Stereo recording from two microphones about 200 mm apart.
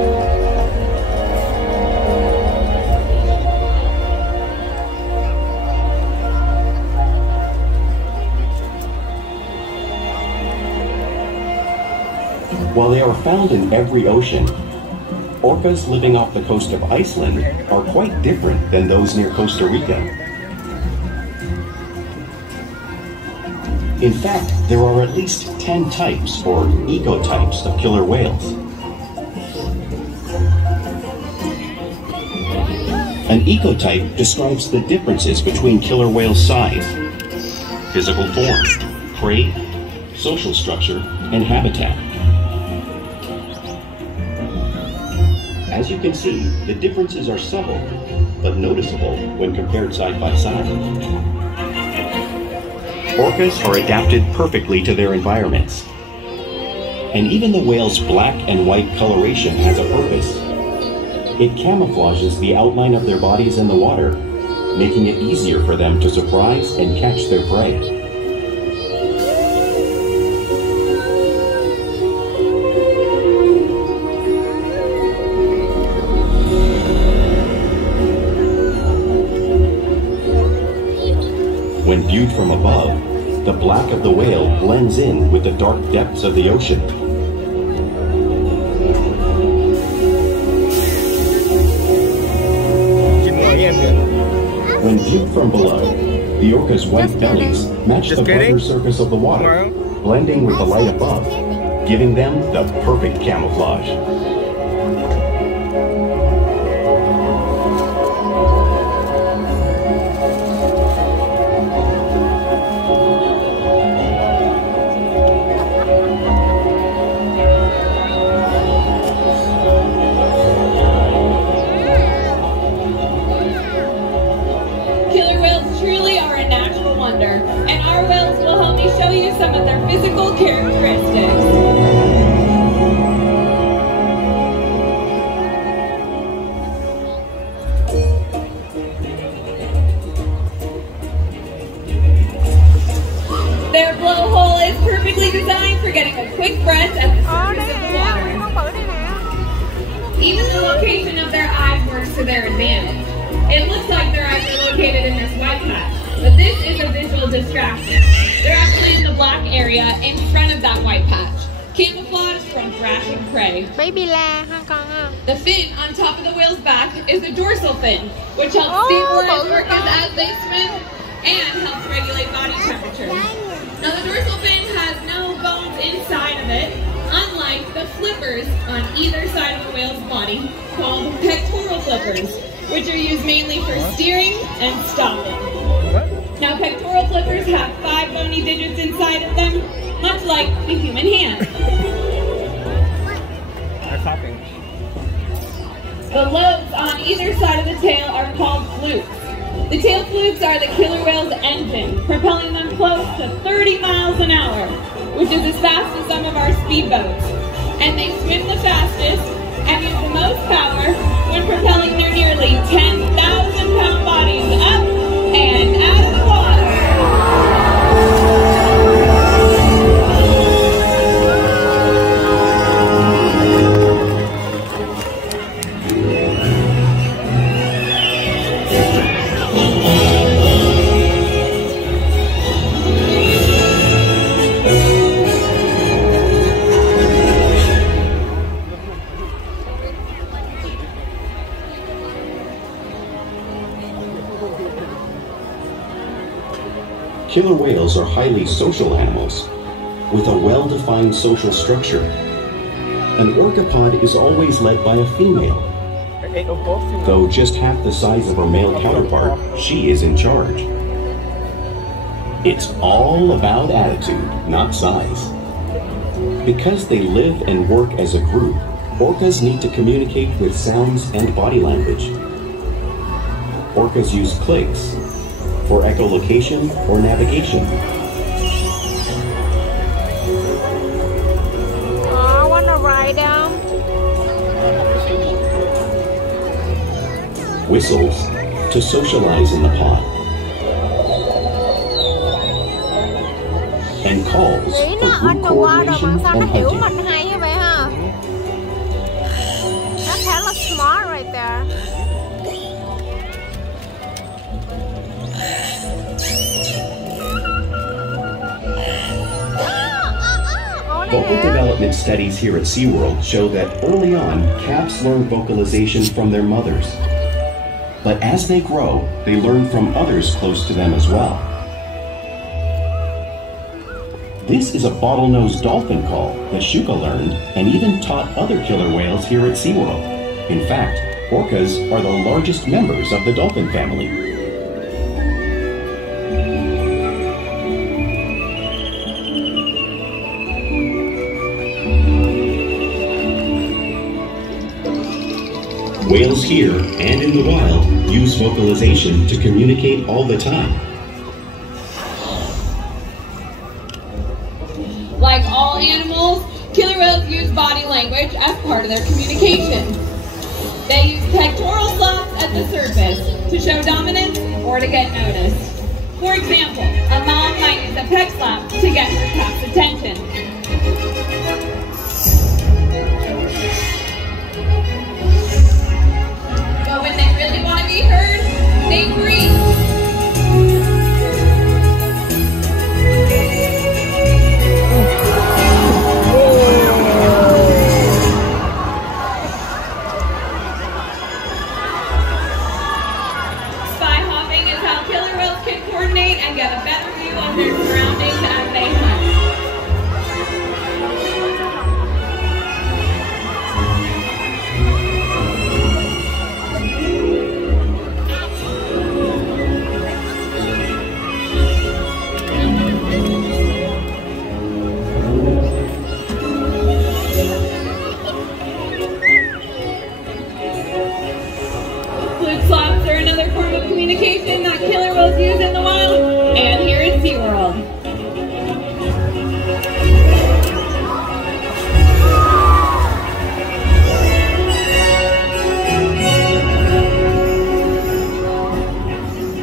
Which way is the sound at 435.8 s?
45° right (ahead or behind).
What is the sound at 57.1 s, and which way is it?
Speech, 40° right (ahead or behind).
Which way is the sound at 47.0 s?
50° right (ahead or behind).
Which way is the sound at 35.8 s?
15° left (ahead or behind).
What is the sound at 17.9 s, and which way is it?
Speech, 45° right (ahead or behind).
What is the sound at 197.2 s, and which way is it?
A woman's voice, 30° right (ahead or behind).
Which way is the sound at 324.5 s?
30° right (ahead or behind).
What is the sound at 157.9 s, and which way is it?
Music, 35° right (ahead or behind).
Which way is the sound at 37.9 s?
30° right (ahead or behind).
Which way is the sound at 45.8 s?
45° right (ahead or behind).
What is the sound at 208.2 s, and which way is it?
Music, 30° right (ahead or behind).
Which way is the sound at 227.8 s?
45° right (ahead or behind).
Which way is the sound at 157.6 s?
55° right (ahead or behind).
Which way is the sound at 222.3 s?
20° right (ahead or behind).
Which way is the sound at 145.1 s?
30° right (ahead or behind).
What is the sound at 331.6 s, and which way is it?
Speech, 35° right (ahead or behind).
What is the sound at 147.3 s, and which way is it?
Speech, 10° left (ahead or behind).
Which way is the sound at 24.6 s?
30° right (ahead or behind).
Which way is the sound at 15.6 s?
30° right (ahead or behind).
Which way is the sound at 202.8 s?
30° right (ahead or behind).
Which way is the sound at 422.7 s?
30° right (ahead or behind).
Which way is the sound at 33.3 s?
25° left (ahead or behind).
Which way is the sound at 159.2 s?
60° right (ahead or behind).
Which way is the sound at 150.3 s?
50° left (ahead or behind).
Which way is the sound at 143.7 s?
25° right (ahead or behind).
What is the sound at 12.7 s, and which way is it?
Speech, 30° right (ahead or behind).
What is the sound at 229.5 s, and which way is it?
Music, 30° right (ahead or behind).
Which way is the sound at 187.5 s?
35° right (ahead or behind).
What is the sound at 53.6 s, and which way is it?
Speech, 10° right (ahead or behind).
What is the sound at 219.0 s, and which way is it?
Music, 15° right (ahead or behind).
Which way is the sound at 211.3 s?
30° right (ahead or behind).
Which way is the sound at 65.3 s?
30° right (ahead or behind).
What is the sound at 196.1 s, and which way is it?
Music, 30° right (ahead or behind).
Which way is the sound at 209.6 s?
30° right (ahead or behind).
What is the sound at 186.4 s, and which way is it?
Music, 30° right (ahead or behind).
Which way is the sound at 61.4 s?
30° right (ahead or behind).